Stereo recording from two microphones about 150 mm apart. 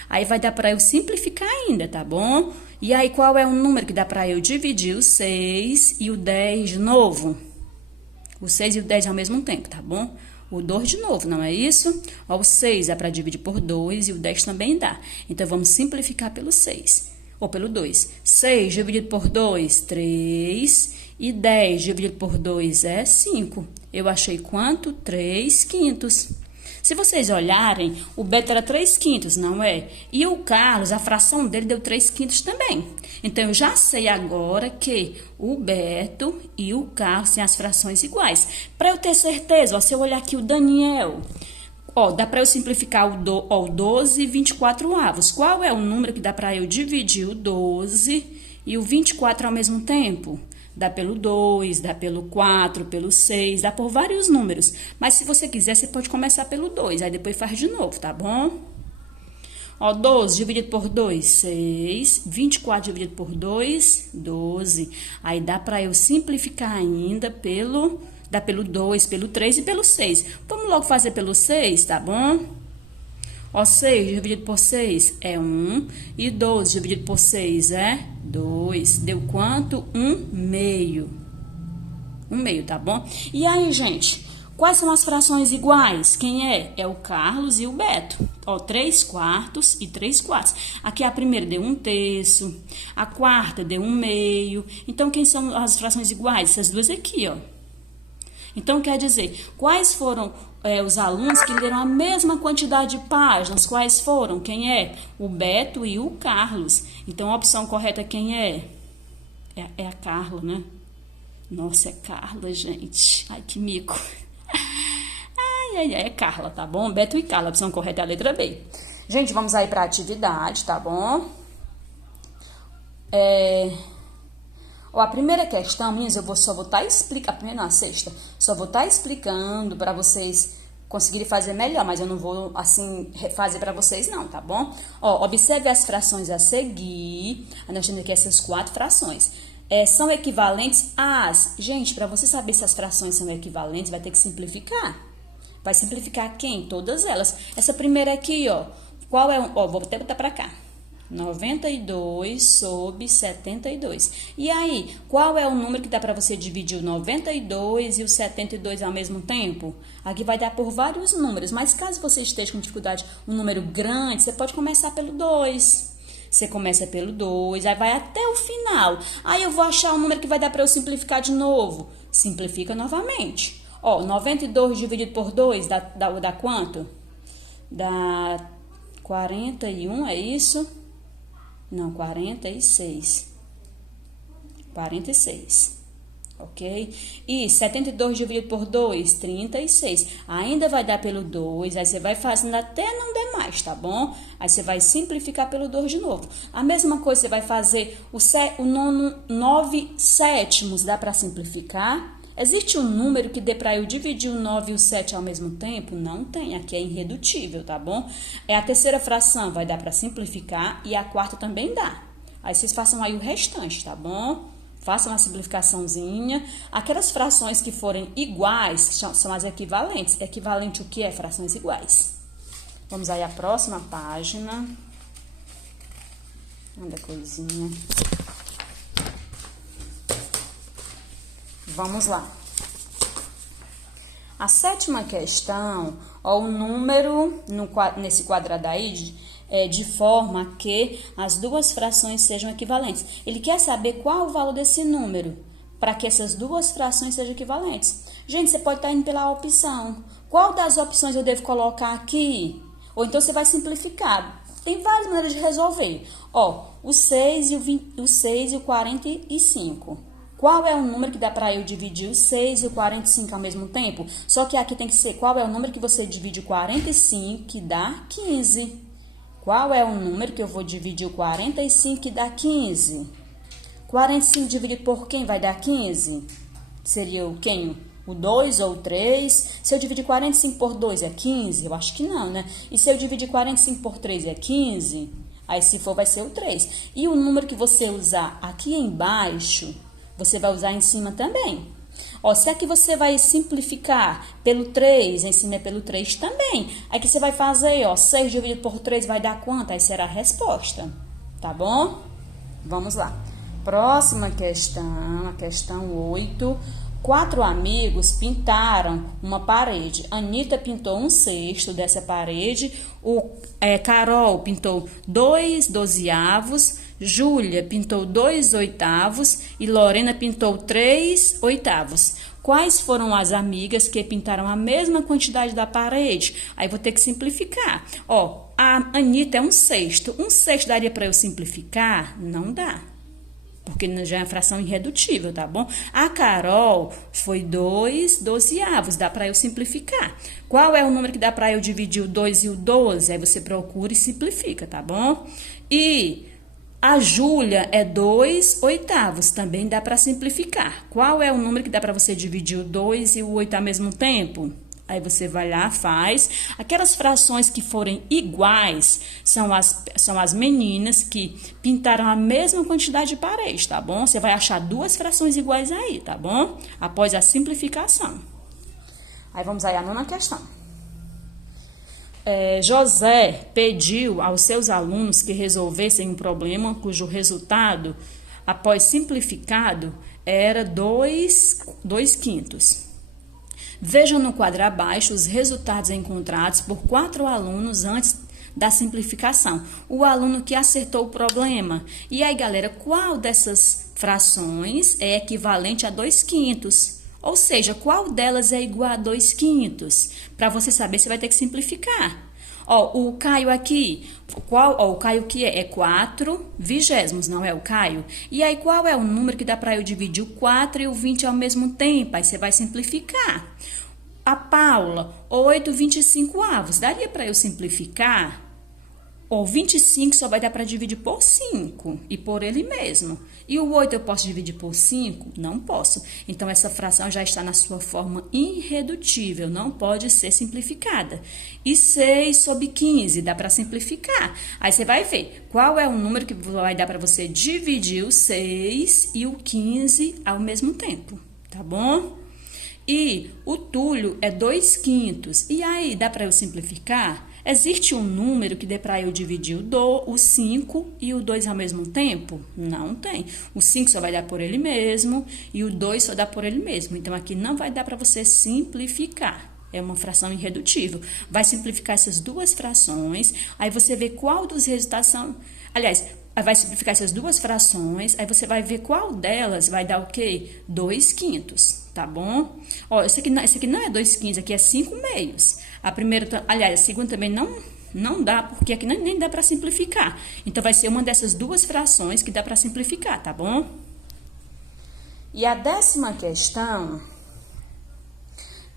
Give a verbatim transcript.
Aí vai dar para eu simplificar ainda, tá bom? E aí, qual é o número que dá para eu dividir o seis e o dez de novo? O seis e o dez ao mesmo tempo, tá bom? O dois de novo, não é isso? Ó, o seis é para dividir por dois e o dez também dá. Então, vamos simplificar pelo seis, ou pelo dois. seis dividido por dois, três. E dez dividido por dois é cinco. Eu achei quanto? três quintos. Se vocês olharem, o Beto era três quintos, não é? E o Carlos, a fração dele deu três quintos também. Então, eu já sei agora que o Beto e o Carlos têm as frações iguais. Para eu ter certeza, ó, se eu olhar aqui o Daniel, ó, dá para eu simplificar o, do, ó, o doze e vinte e quatro avos. Qual é o número que dá para eu dividir o doze e o vinte e quatro ao mesmo tempo? Dá pelo dois, dá pelo quatro, pelo seis, dá por vários números. Mas se você quiser, você pode começar pelo dois, aí depois faz de novo, tá bom? Ó, doze dividido por dois, seis. vinte e quatro dividido por dois, doze. Aí dá pra eu simplificar ainda pelo... Dá pelo dois, pelo três e pelo seis. Vamos logo fazer pelo seis, tá bom? Ó, seis dividido por seis é um. E doze dividido por seis é dois. Deu quanto? Um meio. Um meio, tá bom? E aí, gente, quais são as frações iguais? Quem é? É o Carlos e o Beto. Ó, três quartos e três quartos. Aqui a primeira deu um terço. A quarta deu um meio. Então, quem são as frações iguais? Essas duas aqui, ó. Então, quer dizer, quais foram é, os alunos que leram a mesma quantidade de páginas? Quais foram? Quem é? O Beto e o Carlos. Então, a opção correta quem é? É, é a Carla, né? Nossa, é Carla, gente. Ai, que mico. Ai, ai, ai, é Carla, tá bom? Beto e Carla, a opção correta é a letra B. Gente, vamos aí para a atividade, tá bom? É... Ó, a primeira questão, meninas, eu vou só vou estar explicando, a primeira não, a sexta, só vou estar explicando para vocês conseguirem fazer melhor, mas eu não vou, assim, fazer para vocês não, tá bom? Ó, observe as frações a seguir, nós temos aqui essas quatro frações. É, são equivalentes às... Gente, para você saber se as frações são equivalentes, vai ter que simplificar. Vai simplificar quem? Todas elas. Essa primeira aqui, ó, qual é... Ó, vou até botar para cá. noventa e dois sobre setenta e dois. E aí, qual é o número que dá para você dividir o noventa e dois e o setenta e dois ao mesmo tempo? Aqui vai dar por vários números, mas caso você esteja com dificuldade, um número grande, você pode começar pelo dois. Você começa pelo dois, aí vai até o final. Aí eu vou achar o número que vai dar para eu simplificar de novo. Simplifica novamente. Ó, noventa e dois dividido por dois dá, dá, dá quanto? Dá quarenta e um, é isso? Não, quarenta e seis. quarenta e seis. Ok? E setenta e dois dividido por dois, trinta e seis. Ainda vai dar pelo dois, aí você vai fazendo até não der mais, tá bom? Aí você vai simplificar pelo dois de novo. A mesma coisa você vai fazer o, o nono, nove sétimos, dá para simplificar? Existe um número que dê para eu dividir o nove e o sete ao mesmo tempo? Não tem, aqui é irredutível, tá bom? É a terceira fração, vai dar para simplificar e a quarta também dá. Aí vocês façam aí o restante, tá bom? Façam uma simplificaçãozinha. Aquelas frações que forem iguais são as equivalentes. Equivalente o que é? Frações iguais. Vamos aí à próxima página. Anda coisinha. Vamos lá. A sétima questão, ó, o número no, nesse quadrado aí, é, de forma que as duas frações sejam equivalentes. Ele quer saber qual o valor desse número, para que essas duas frações sejam equivalentes. Gente, você pode estar indo pela opção. Qual das opções eu devo colocar aqui? Ou então você vai simplificar. Tem várias maneiras de resolver. Ó, o seis e o, vinte, o seis e o quarenta e cinco. Qual é o número que dá para eu dividir o seis e o quarenta e cinco ao mesmo tempo? Só que aqui tem que ser qual é o número que você divide o quarenta e cinco, que dá quinze. Qual é o número que eu vou dividir o quarenta e cinco, que dá quinze? quarenta e cinco dividido por quem vai dar quinze? Seria o quem? O dois ou o três? Se eu dividir quarenta e cinco por dois é quinze? Eu acho que não, né? E se eu dividir quarenta e cinco por três é quinze? Aí, se for, vai ser o três. E o número que você usar aqui embaixo, você vai usar em cima também. Ó, se aqui você vai simplificar pelo três, em cima é pelo três também. Aqui você vai fazer, ó, seis dividido por três vai dar quanto? Aí será a resposta, tá bom? Vamos lá. Próxima questão, a questão oito. Quatro amigos pintaram uma parede. Anita pintou um sexto dessa parede. O, é, Carol pintou dois dozeavos. Júlia pintou dois oitavos. E Lorena pintou três oitavos. Quais foram as amigas que pintaram a mesma quantidade da parede? Aí vou ter que simplificar. Ó, a Anita é um sexto. Um sexto daria para eu simplificar? Não dá. Porque já é uma fração irredutível, tá bom? A Carol foi dois dozeavos, dá para eu simplificar. Qual é o número que dá para eu dividir o dois e o doze? Aí você procura e simplifica, tá bom? E a Júlia é dois oitavos, também dá para simplificar. Qual é o número que dá para você dividir o dois e o oito ao mesmo tempo? Aí você vai lá, faz. Aquelas frações que forem iguais são as, são as meninas que pintaram a mesma quantidade de parede, tá bom? Você vai achar duas frações iguais aí, tá bom? Após a simplificação. Aí vamos aí à nona questão. É, José pediu aos seus alunos que resolvessem um problema cujo resultado, após simplificado, era dois quintos. Vejam no quadro abaixo os resultados encontrados por quatro alunos antes da simplificação. O aluno que acertou o problema. E aí, galera, qual dessas frações é equivalente a dois quintos? Ou seja, qual delas é igual a dois quintos? Para você saber, você vai ter que simplificar. Ó, o Caio aqui, qual, ó, o Caio que é? É quatro vigésimos, não é o Caio? E aí, qual é o número que dá para eu dividir o quatro e o vinte ao mesmo tempo? Aí você vai simplificar. A Paula, oito vinte e cinco avos. Daria para eu simplificar? Ou vinte e cinco só vai dar para dividir por cinco e por ele mesmo. E o oito eu posso dividir por cinco? Não posso. Então, essa fração já está na sua forma irredutível, não pode ser simplificada. E seis sobre quinze dá para simplificar. Aí você vai ver qual é o número que vai dar para você dividir o seis e o quinze ao mesmo tempo, tá bom? E o Túlio é dois quintos. E aí, dá para eu simplificar? Existe um número que dê para eu dividir o, do, o cinco e o dois ao mesmo tempo? Não tem. O cinco só vai dar por ele mesmo e o dois só dá por ele mesmo. Então, aqui não vai dar para você simplificar. É uma fração irredutível. Vai simplificar essas duas frações, aí você vê qual dos resultados são... Aliás, vai simplificar essas duas frações, aí você vai ver qual delas vai dar o quê? dois quintos. Tá bom? Ó, esse aqui, esse aqui não é dois quintos, aqui é cinco meios. A primeira, aliás, a segunda também não, não dá, porque aqui nem, nem dá para simplificar. Então, vai ser uma dessas duas frações que dá para simplificar, tá bom? E a décima questão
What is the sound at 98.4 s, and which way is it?
A woman's voice, 50° right (ahead or behind).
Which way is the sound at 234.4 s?
20° right (ahead or behind).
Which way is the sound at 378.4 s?
65° right (ahead or behind).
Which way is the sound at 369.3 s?
20° right (ahead or behind).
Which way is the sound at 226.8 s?
15° right (ahead or behind).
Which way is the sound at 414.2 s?
65° right (ahead or behind).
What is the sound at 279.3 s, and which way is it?
A woman's voice, 30° right (ahead or behind).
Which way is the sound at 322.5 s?
40° right (ahead or behind).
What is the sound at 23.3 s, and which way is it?
A woman's voice, 65° right (ahead or behind).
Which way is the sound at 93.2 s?
50° right (ahead or behind).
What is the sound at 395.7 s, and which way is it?
A woman's voice, 65° right (ahead or behind).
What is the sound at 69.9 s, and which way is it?
A woman's voice, 60° right (ahead or behind).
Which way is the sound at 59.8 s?
55° right (ahead or behind).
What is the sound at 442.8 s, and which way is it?
A woman's voice, 65° right (ahead or behind).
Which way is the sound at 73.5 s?
70° right (ahead or behind).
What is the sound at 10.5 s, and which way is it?
A woman's voice, 80° right.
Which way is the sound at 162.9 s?
30° right (ahead or behind).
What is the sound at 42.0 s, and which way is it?
A woman's voice, 50° right (ahead or behind).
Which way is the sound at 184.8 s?
40° right (ahead or behind).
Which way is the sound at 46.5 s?
70° right (ahead or behind).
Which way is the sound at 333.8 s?
55° right (ahead or behind).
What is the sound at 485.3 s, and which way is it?
A woman's voice, 25° right (ahead or behind).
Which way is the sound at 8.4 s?
70° right (ahead or behind).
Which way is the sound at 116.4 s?
40° right (ahead or behind).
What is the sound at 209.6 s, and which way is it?
A woman's voice, 40° right (ahead or behind).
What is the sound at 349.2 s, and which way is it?
A woman's voice, 65° right (ahead or behind).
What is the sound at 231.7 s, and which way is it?
A woman's voice, 20° right (ahead or behind).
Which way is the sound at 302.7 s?
25° right (ahead or behind).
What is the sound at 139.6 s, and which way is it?
A woman's voice, 35° right (ahead or behind).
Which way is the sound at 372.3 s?
30° right (ahead or behind).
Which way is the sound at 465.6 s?
60° right (ahead or behind).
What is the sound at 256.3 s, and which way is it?
A woman's voice, 35° right (ahead or behind).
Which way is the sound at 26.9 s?
65° right (ahead or behind).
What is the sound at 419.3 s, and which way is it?
A woman's voice, 55° right (ahead or behind).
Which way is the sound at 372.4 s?
40° right (ahead or behind).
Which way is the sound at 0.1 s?
70° right (ahead or behind).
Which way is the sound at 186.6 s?
40° right (ahead or behind).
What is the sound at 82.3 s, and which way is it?
A woman's voice, 70° right (ahead or behind).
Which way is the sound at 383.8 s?
60° right (ahead or behind).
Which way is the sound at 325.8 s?
55° right (ahead or behind).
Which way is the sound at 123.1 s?
30° right (ahead or behind).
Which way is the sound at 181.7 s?
40° right (ahead or behind).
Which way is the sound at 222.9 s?
20° right (ahead or behind).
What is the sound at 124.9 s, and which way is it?
A woman's voice, 25° right (ahead or behind).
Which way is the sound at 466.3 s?
60° right (ahead or behind).